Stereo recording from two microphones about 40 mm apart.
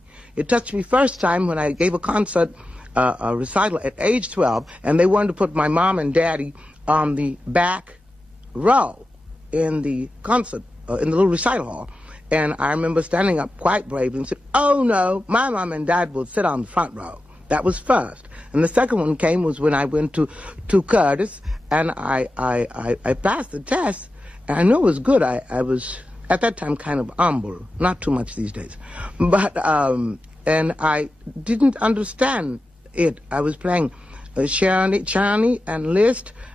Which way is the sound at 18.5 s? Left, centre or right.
Right.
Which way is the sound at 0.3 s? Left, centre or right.
Right.